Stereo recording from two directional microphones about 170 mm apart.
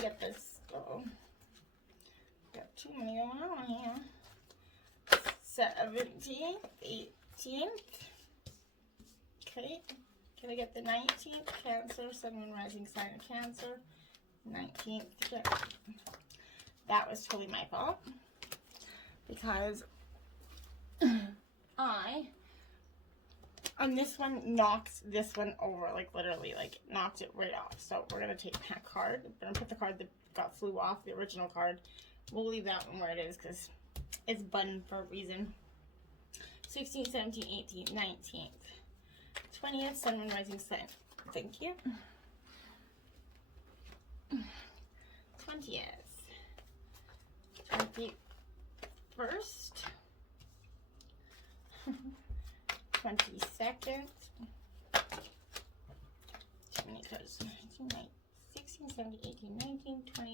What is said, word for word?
get this. Oh, got too many going on here. seventeenth, eighteenth. Okay, can I get the nineteenth? Cancer, Sun, Moon, Rising sign of Cancer. nineteenth. Yeah. That was totally my fault because I, on this one, knocked this one over, like literally, like knocked it right off. So we're going to take that card. We're going to put the card that got flew off, the original card. We'll leave that one where it is because it's buttoned for a reason. sixteenth, seventeenth, eighteenth, nineteenth, twentieth, Sun, Moon, Rising sign. Thank you. twentieth, twenty-first, twenty-second, too many cards, sixteen, seventeen, eighteen, nineteen, twenty.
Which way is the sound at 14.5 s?
30° left (ahead or behind).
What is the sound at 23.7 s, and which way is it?
Speech, 35° left (ahead or behind).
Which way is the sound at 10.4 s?
35° left (ahead or behind).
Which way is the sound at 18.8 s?
25° left (ahead or behind).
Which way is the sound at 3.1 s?
40° left (ahead or behind).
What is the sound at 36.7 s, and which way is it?
Speech, 40° left (ahead or behind).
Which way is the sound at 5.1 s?
40° left (ahead or behind).